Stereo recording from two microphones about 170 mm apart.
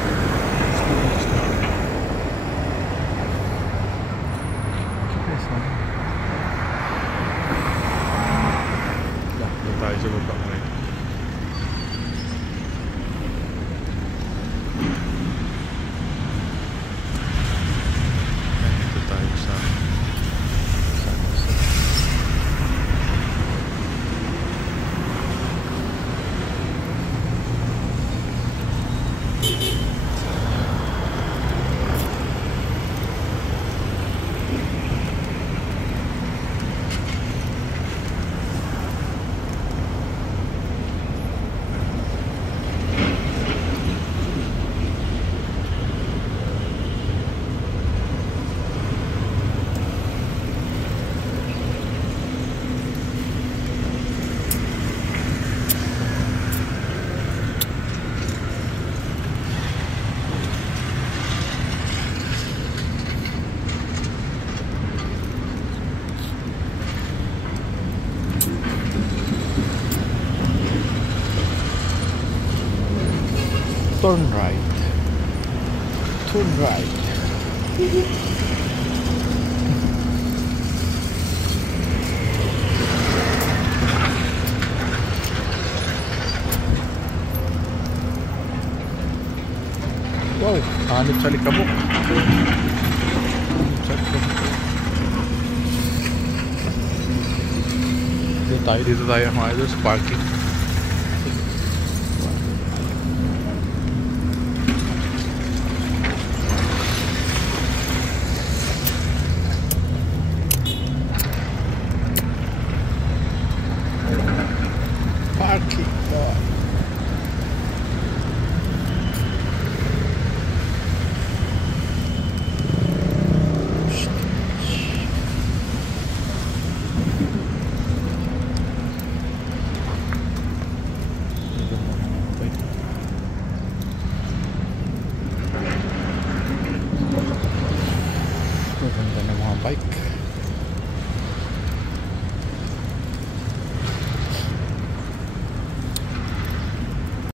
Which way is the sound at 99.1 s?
5° left (ahead or behind).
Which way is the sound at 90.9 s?
25° left (ahead or behind).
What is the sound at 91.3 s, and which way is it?
Speech, 5° left (ahead or behind).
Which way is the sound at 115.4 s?
55° left (ahead or behind).